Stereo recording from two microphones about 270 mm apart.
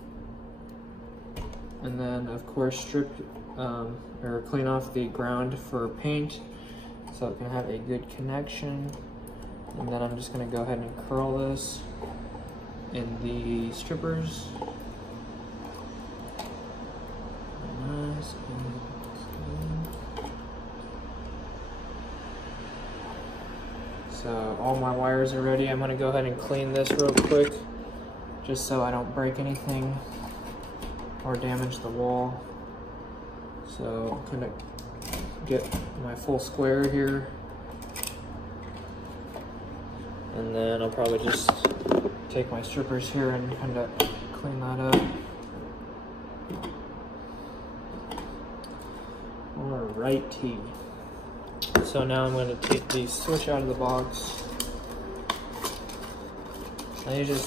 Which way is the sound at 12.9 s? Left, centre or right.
Centre.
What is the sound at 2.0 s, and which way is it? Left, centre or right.
Speech, centre.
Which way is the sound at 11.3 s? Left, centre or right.
Centre.